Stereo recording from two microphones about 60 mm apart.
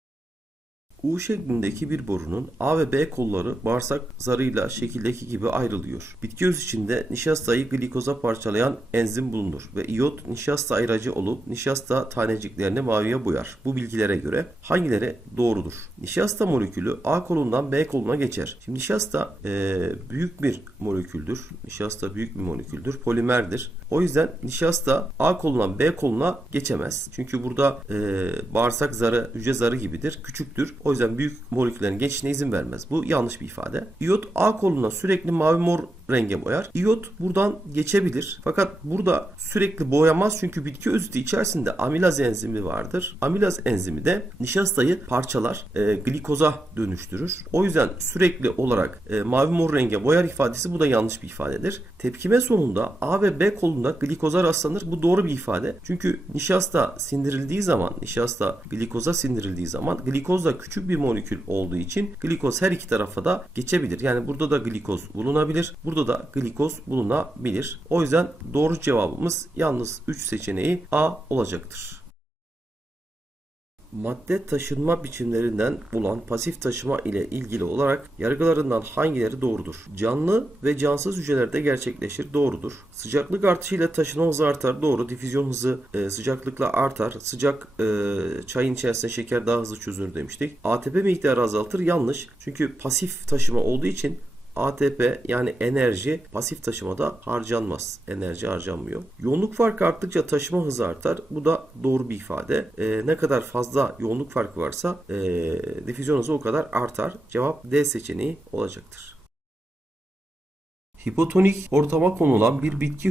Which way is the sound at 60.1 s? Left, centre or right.
Right.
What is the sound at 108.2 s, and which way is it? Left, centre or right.
Speech, right.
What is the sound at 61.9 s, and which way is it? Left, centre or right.
Speech, right.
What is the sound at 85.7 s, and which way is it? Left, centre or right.
Speech, right.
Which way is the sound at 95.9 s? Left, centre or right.
Right.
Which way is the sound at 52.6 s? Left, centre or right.
Right.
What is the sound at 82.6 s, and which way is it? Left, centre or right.
Speech, right.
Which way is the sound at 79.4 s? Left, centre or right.
Right.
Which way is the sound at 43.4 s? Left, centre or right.
Right.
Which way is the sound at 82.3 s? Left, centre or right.
Right.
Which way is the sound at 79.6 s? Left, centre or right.
Right.